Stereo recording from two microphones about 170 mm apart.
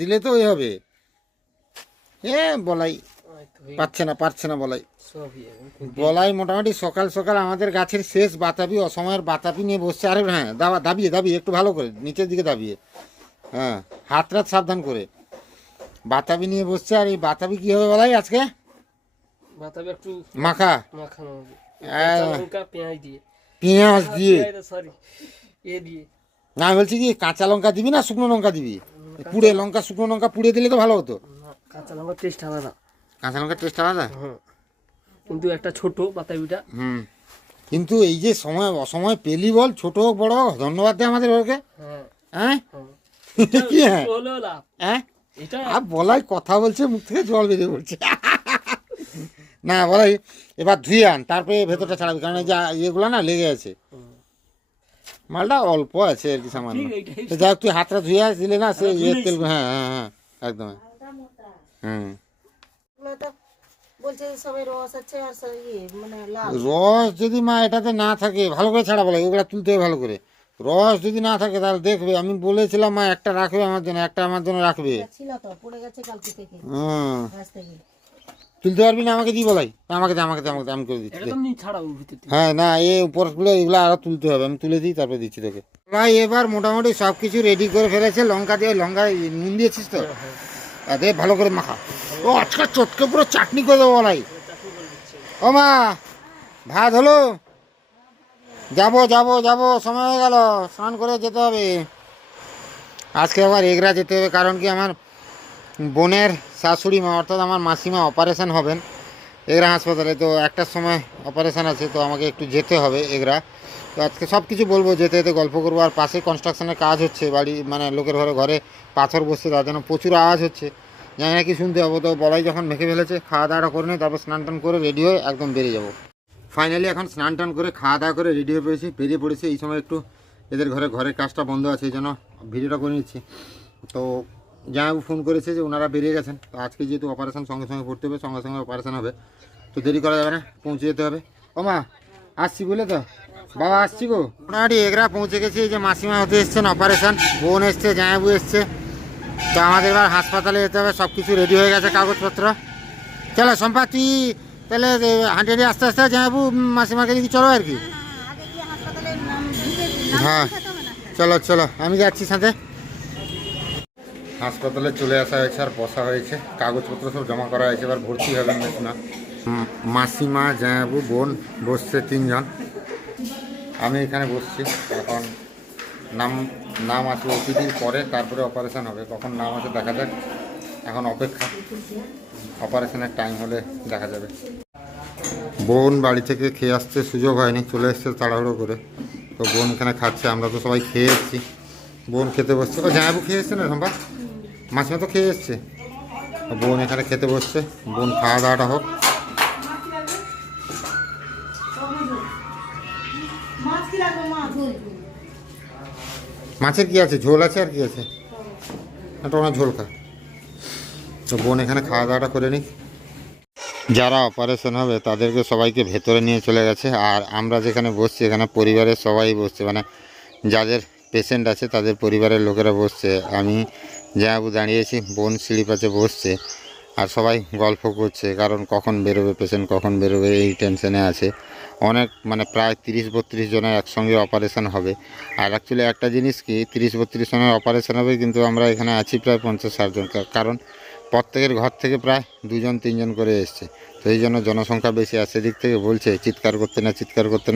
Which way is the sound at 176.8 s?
5° right (ahead or behind).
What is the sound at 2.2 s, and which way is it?
Speech, 5° right (ahead or behind).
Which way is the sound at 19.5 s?
Centre (ahead or behind).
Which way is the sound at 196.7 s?
5° right (ahead or behind).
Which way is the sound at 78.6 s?
5° left (ahead or behind).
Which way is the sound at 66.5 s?
Centre (ahead or behind).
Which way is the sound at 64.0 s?
30° right (ahead or behind).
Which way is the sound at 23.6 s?
Centre (ahead or behind).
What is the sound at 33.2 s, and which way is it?
Speech, centre (ahead or behind).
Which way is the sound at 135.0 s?
Centre (ahead or behind).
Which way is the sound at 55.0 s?
5° right (ahead or behind).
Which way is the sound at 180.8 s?
5° right (ahead or behind).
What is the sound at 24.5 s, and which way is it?
Speech, 20° right (ahead or behind).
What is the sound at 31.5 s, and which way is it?
Speech, 15° right (ahead or behind).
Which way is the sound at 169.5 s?
10° right (ahead or behind).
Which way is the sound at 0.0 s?
Centre (ahead or behind).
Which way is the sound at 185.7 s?
5° right (ahead or behind).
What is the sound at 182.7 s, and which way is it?
Speech, 5° right (ahead or behind).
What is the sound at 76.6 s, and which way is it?
Speech, centre (ahead or behind).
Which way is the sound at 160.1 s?
Centre (ahead or behind).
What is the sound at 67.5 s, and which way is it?
Speech, centre (ahead or behind).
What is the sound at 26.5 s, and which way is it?
Speech, centre (ahead or behind).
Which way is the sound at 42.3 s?
10° right (ahead or behind).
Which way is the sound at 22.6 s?
35° right (ahead or behind).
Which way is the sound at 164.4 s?
5° right (ahead or behind).